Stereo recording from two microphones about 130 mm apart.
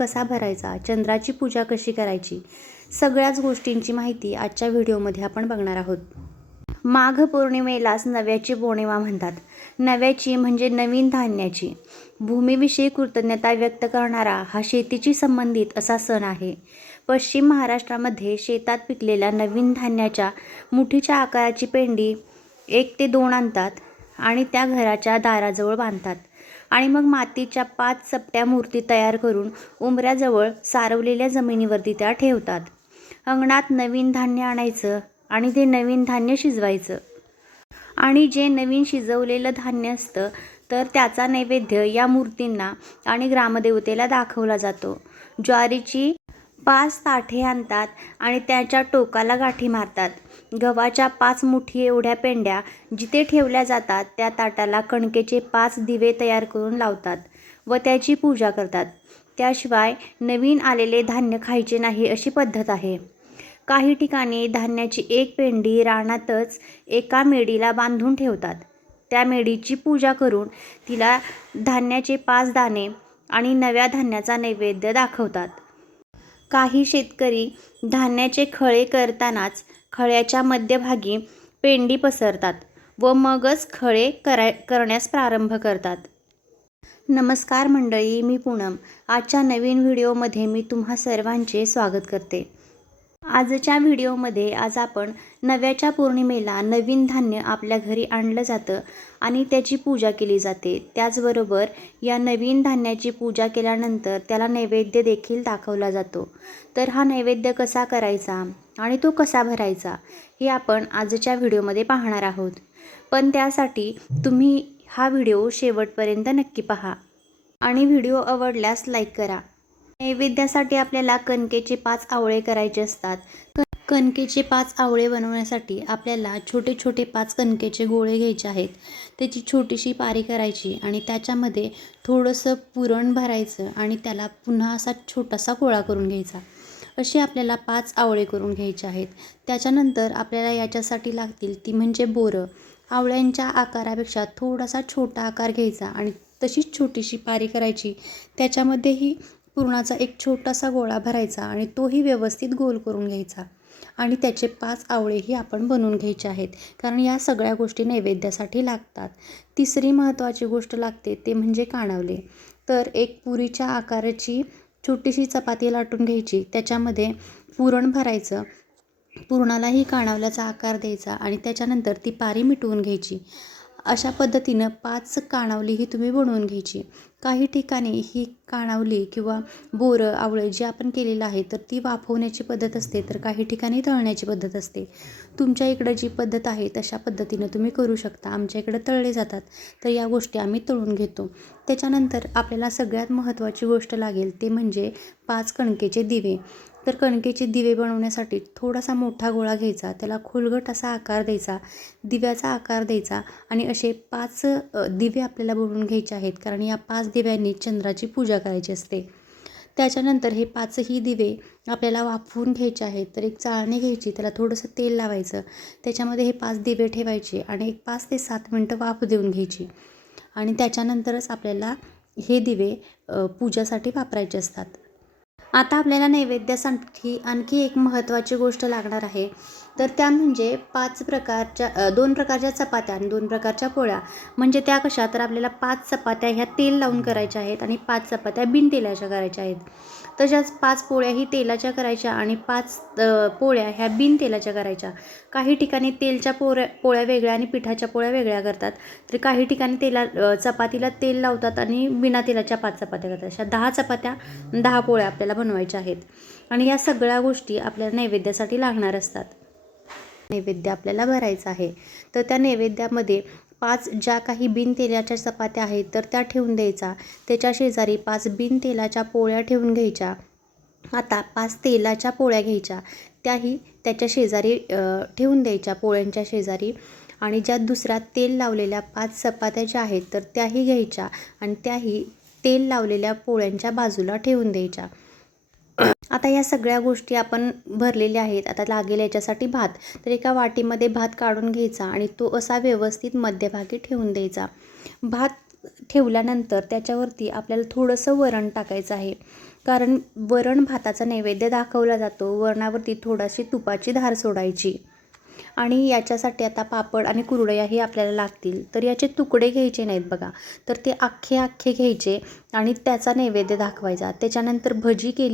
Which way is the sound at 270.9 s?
20° left (ahead or behind).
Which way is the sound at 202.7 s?
20° left (ahead or behind).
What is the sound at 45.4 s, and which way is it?
Speech, 15° left (ahead or behind).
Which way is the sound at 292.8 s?
30° left (ahead or behind).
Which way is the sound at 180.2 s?
25° left (ahead or behind).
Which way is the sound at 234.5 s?
10° left (ahead or behind).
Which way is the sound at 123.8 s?
30° left (ahead or behind).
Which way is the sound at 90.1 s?
15° left (ahead or behind).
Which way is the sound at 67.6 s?
15° left (ahead or behind).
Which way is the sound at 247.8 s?
15° left (ahead or behind).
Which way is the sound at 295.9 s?
25° left (ahead or behind).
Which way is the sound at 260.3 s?
20° left (ahead or behind).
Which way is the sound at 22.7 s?
15° left (ahead or behind).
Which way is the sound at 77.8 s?
5° left (ahead or behind).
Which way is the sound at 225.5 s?
25° left (ahead or behind).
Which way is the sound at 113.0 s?
10° left (ahead or behind).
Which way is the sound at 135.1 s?
35° left (ahead or behind).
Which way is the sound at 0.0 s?
20° left (ahead or behind).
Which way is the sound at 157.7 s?
30° left (ahead or behind).